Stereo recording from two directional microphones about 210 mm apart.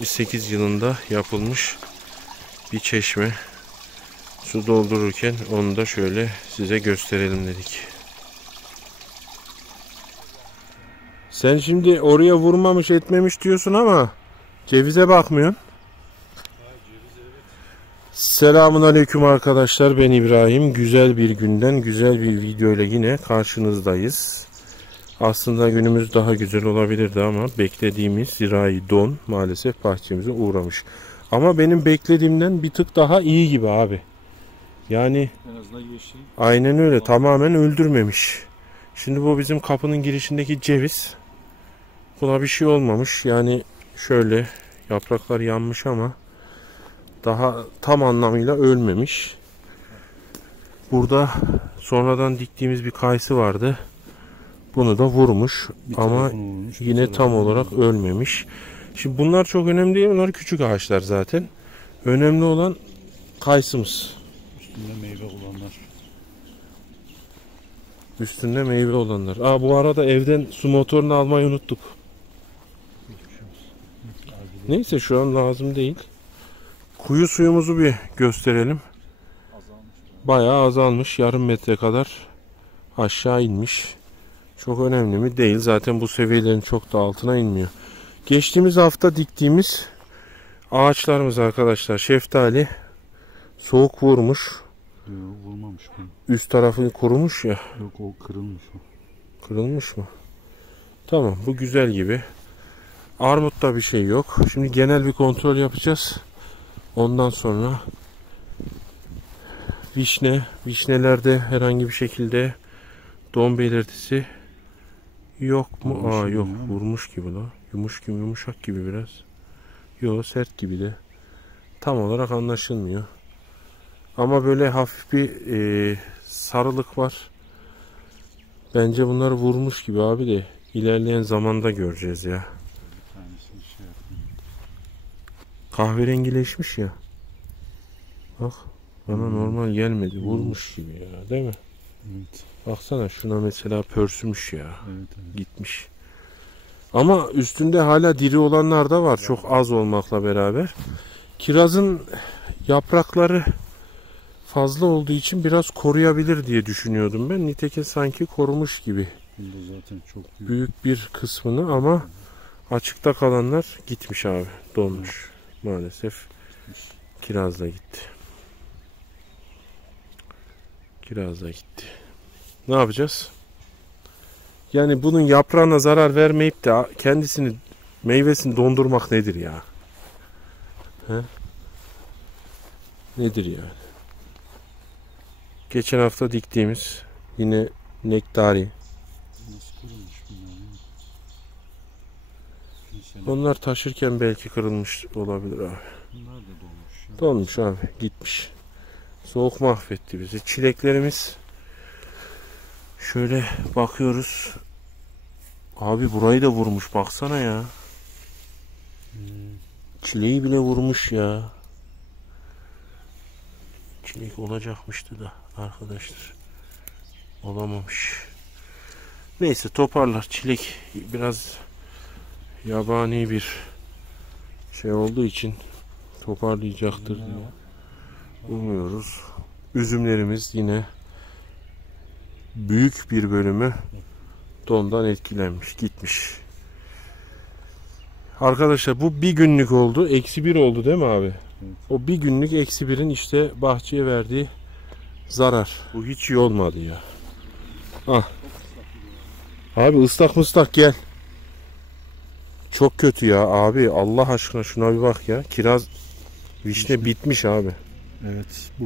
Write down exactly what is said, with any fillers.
sekiz yılında yapılmış bir çeşme. Su doldururken onu da şöyle size gösterelim dedik. Sen şimdi oraya vurmamış etmemiş diyorsun ama cevize bakmıyorsun. Selamun aleyküm arkadaşlar, ben İbrahim. Güzel bir günden güzel bir video ile yine karşınızdayız. Aslında günümüz daha güzel olabilirdi ama beklediğimiz zirai don maalesef bahçemize uğramış. Ama benim beklediğimden bir tık daha iyi gibi abi. Yani en azından yeşil. Aynen öyle, tamamen öldürmemiş. Şimdi bu bizim kapının girişindeki ceviz. Buna bir şey olmamış. Yani şöyle yapraklar yanmış ama daha tam anlamıyla ölmemiş. Burada sonradan diktiğimiz bir kayısı vardı. Bunu da vurmuş bir ama vurmuş, yine tam olarak vurmuş. Ölmemiş. Şimdi bunlar çok önemli değil. Bunlar küçük ağaçlar zaten. Önemli olan kayısımız. Üstünde meyve olanlar. Üstünde meyve olanlar. Aa, bu arada evden su motorunu almayı unuttuk. Neyse, şu an lazım değil. Kuyu suyumuzu bir gösterelim. Bayağı azalmış. Yarım metre kadar aşağı inmiş. Çok önemli mi? Değil. Zaten bu seviyelerin çok da altına inmiyor. Geçtiğimiz hafta diktiğimiz ağaçlarımız arkadaşlar. Şeftali soğuk vurmuş. Yok, vurmamış. Üst tarafı kurumuş ya. Yok, o kırılmış mı? Kırılmış mı? Tamam, bu güzel gibi. Armutta bir şey yok. Şimdi genel bir kontrol yapacağız. Ondan sonra vişne, vişnelerde herhangi bir şekilde don belirtisi yok mu? Vurmuş. Aa yok, yani. Vurmuş gibi la. Yumuş gibi, yumuşak gibi biraz. Yok, sert gibi de. Tam olarak anlaşılmıyor. Ama böyle hafif bir e, sarılık var. Bence bunları vurmuş gibi abi de ilerleyen zamanda göreceğiz ya. Kahverengileşmiş ya. Bak, bana hmm. normal gelmedi. Vurmuş gibi ya, değil mi? Evet. Baksana şuna mesela, pörsümüş ya. Evet, evet. Gitmiş. Ama üstünde hala diri olanlar da var. Çok az olmakla beraber. Kirazın yaprakları fazla olduğu için biraz koruyabilir diye düşünüyordum ben. Nitekim sanki korumuş gibi. Bunda zaten çok büyük. büyük bir kısmını ama açıkta kalanlar gitmiş abi. Donmuş. Maalesef kiraz da gitti. Kiraz da gitti. Ne yapacağız? Yani bunun yaprağına zarar vermeyip de kendisini, meyvesini dondurmak nedir ya? He? Nedir yani? Geçen hafta diktiğimiz yine nektari. Onlar taşırken belki kırılmış olabilir abi. Bunlar da dolmuş. Yani. Dolmuş abi, gitmiş. Soğuk mahvetti bizi. Çileklerimiz şöyle bakıyoruz. Abi burayı da vurmuş, baksana ya. Hmm. Çileği bile vurmuş ya. Çilek olacakmıştı da arkadaşlar. Olamamış. Neyse, toparlar. Çilek biraz yabani bir şey olduğu için toparlayacaktır diye umuyoruz. Üzümlerimiz yine büyük bir bölümü dondan etkilenmiş, gitmiş. Arkadaşlar bu bir günlük oldu. Eksi bir oldu değil mi abi? O bir günlük eksi birin işte bahçeye verdiği zarar. Bu hiç iyi olmadı ya. Ah. Abi ıslak mıslak gel. Çok kötü ya abi. Allah aşkına şuna bir bak ya. Kiraz, vişne bitmiş abi. Evet.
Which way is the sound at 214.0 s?
10° left (ahead or behind).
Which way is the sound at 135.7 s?
10° left (ahead or behind).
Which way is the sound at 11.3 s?
25° left (ahead or behind).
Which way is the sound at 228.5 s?
15° left (ahead or behind).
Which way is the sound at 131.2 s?
10° left (ahead or behind).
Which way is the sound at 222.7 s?
Centre (ahead or behind).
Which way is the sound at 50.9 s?
15° left (ahead or behind).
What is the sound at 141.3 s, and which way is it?
Speech, 30° left (ahead or behind).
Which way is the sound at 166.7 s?
20° left (ahead or behind).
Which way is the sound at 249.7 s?
40° left (ahead or behind).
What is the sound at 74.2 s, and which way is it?
Speech, 30° left (ahead or behind).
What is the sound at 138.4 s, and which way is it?
Speech, 20° left (ahead or behind).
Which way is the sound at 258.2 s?
55° right (ahead or behind).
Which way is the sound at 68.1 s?
20° left (ahead or behind).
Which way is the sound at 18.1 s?
20° left (ahead or behind).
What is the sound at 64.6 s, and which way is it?
Speech, 40° left (ahead or behind).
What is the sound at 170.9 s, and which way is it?
A man's voice, 10° left (ahead or behind).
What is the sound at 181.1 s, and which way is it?
Speech, 25° left (ahead or behind).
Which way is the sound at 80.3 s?
25° left (ahead or behind).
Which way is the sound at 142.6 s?
30° left (ahead or behind).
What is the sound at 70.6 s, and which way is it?
Speech, 30° left (ahead or behind).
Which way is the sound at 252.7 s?
25° left (ahead or behind).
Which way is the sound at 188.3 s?
20° left (ahead or behind).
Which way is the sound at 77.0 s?
15° left (ahead or behind).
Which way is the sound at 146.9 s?
25° left (ahead or behind).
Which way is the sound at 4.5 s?
5° left (ahead or behind).